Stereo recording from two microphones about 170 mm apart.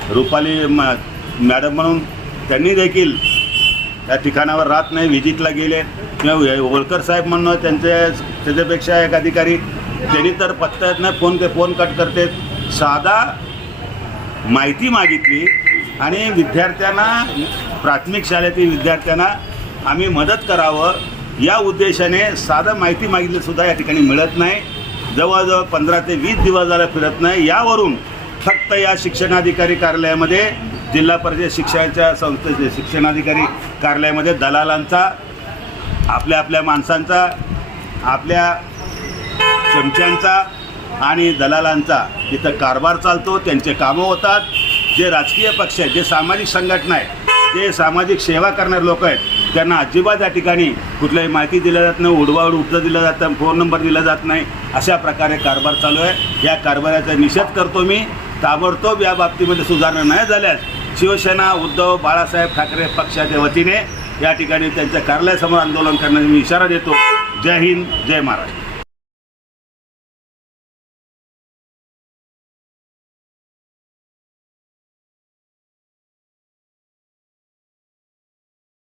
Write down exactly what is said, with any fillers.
Rupali madam म्हणून त्यांनी देखील त्या ठिकाणावर राहत नाही, व्हिजिटला गेले किंवा होळकर साहेब म्हणून त्यांचे त्याच्यापेक्षा एक अधिकारी त्यांनी तर पत्ता येत नाही, फोन ते फोन कट करते. साधा माहिती मागितली आणि विद्यार्थ्यांना प्राथमिक शाळेतील विद्यार्थ्यांना आम्ही मदत करावं या उद्देशाने साधं माहिती मागितलीसुद्धा या ठिकाणी मिळत नाही. जवळजवळ पंधरा ते वीस दिवस झाला फिरत नाही. यावरून फक्त या शिक्षणाधिकारी कार्यालयामध्ये जिल्हा परिषद शिक्षणाच्या संस्थेचे शिक्षणाधिकारी कार्यालयामध्ये दलालांचा, आपल्या आपल्या माणसांचा, आपल्या चमच्यांचा आणि दलालांचा तिथं कारभार चालतो. त्यांचे कामं होतात. जे राजकीय पक्ष आहेत, जे सामाजिक संघटना आहेत, जे सामाजिक सेवा करणारे लोक आहेत, त्यांना अजिबात या ठिकाणी कुठल्याही माहिती दिल्या जात नाही, उडवाउड उत्तर दिलं जातं, फोन नंबर दिला जात नाही. अशा प्रकारे कारभार चालू आहे. या कारभाराचा निषेध करतो मी. ताबडतोब या बाबतीमध्ये सुधारणा नाही झाल्यास शिवसेना उद्धव बाळासाहेब ठाकरे पक्षाच्या वतीने या ठिकाणी त्यांच्या कार्यालयासमोर आंदोलन करण्याचा मी इशारा देतो. जय हिंद, जय महाराष्ट्र.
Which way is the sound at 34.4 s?
10° left (ahead or behind).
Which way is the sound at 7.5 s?
30° left (ahead or behind).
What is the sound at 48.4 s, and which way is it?
A man's voice, 5° left (ahead or behind).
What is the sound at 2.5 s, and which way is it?
Speech, 35° left (ahead or behind).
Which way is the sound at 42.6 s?
5° left (ahead or behind).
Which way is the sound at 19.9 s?
35° left (ahead or behind).